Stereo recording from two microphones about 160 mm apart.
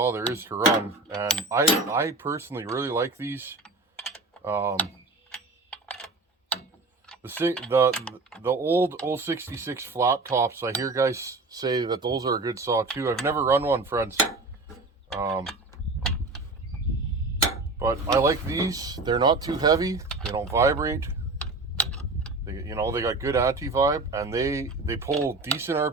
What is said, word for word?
all there is to run. And I, I personally really like these. Um, the, the, the old oh sixty-six flat tops, I hear guys say that those are a good saw too. I've never run one, friends. Um, but I like these. They're not too heavy. They don't vibrate. They, you know, they got good anti-vibe, and they, they pull decent R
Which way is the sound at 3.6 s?
5° left (ahead or behind).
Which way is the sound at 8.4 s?
15° right (ahead or behind).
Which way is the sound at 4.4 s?
15° right (ahead or behind).